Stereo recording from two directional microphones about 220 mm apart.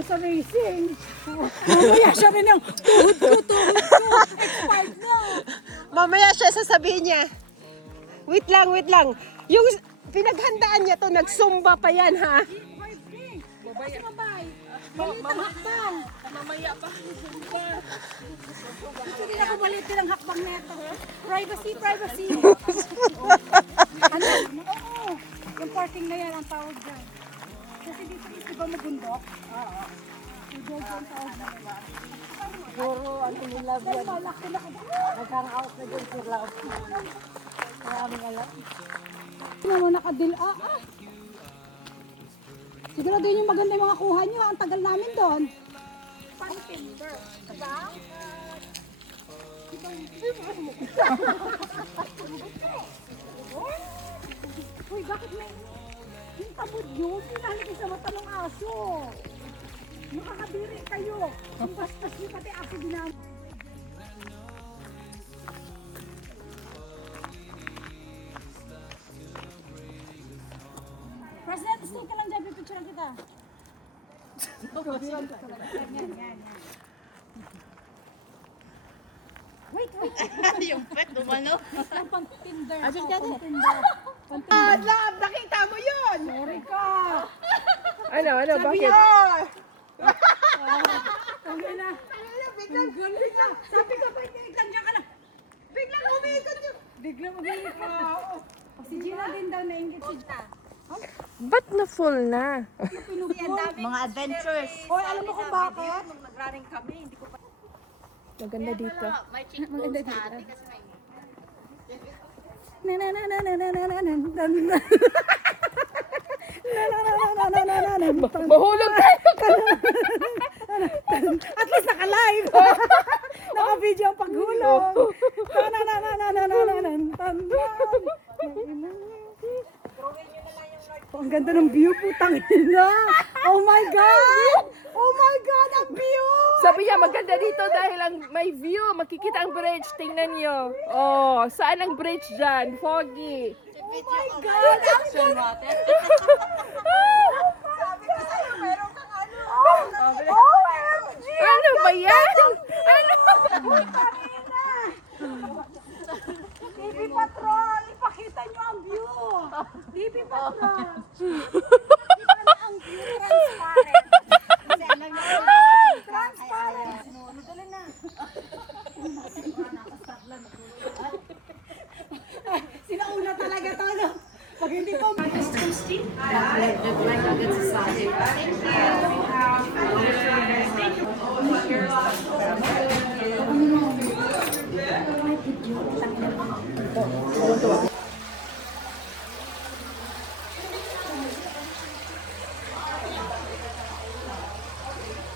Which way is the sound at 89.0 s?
30° right (ahead or behind).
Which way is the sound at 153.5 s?
45° left (ahead or behind).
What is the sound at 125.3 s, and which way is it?
A woman's voice, 5° right (ahead or behind).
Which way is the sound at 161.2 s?
10° right (ahead or behind).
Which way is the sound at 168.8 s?
30° right (ahead or behind).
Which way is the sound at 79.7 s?
45° left (ahead or behind).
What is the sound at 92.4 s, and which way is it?
Speech, 45° left (ahead or behind).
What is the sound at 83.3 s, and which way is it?
Speech, 20° left (ahead or behind).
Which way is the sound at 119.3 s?
20° left (ahead or behind).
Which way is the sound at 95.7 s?
45° left (ahead or behind).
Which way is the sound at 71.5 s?
20° left (ahead or behind).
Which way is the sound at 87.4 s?
30° right (ahead or behind).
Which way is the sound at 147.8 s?
15° right (ahead or behind).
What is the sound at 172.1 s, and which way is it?
Chuckle, 45° right (ahead or behind).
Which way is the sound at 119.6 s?
5° right (ahead or behind).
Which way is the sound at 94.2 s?
45° left (ahead or behind).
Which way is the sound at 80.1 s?
30° left (ahead or behind).